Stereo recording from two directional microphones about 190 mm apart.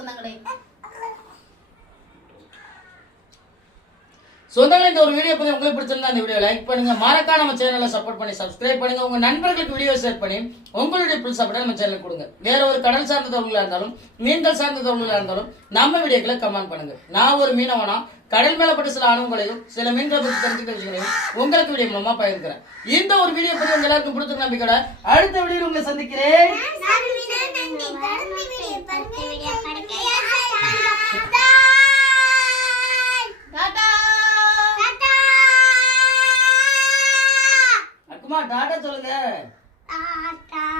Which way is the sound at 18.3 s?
20° left (ahead or behind).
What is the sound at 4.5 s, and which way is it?
A man's voice, 20° left (ahead or behind).